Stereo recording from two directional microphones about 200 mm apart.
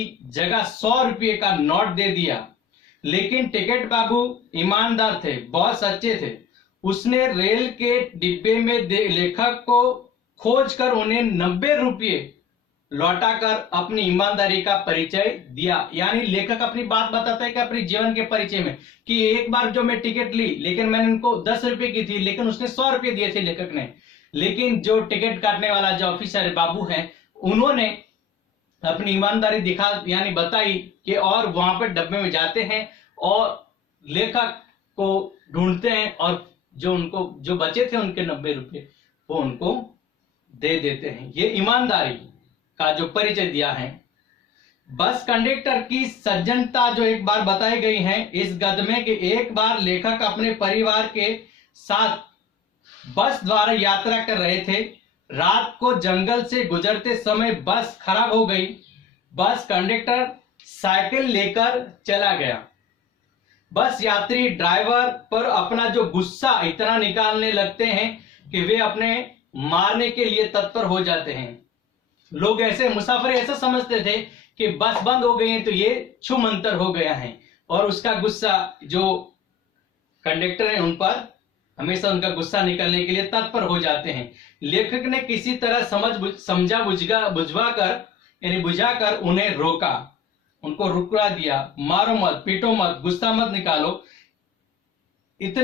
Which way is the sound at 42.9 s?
15° left (ahead or behind).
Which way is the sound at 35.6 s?
15° left (ahead or behind).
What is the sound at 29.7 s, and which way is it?
Speech, 20° left (ahead or behind).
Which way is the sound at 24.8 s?
20° left (ahead or behind).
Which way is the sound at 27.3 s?
10° left (ahead or behind).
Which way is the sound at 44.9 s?
15° left (ahead or behind).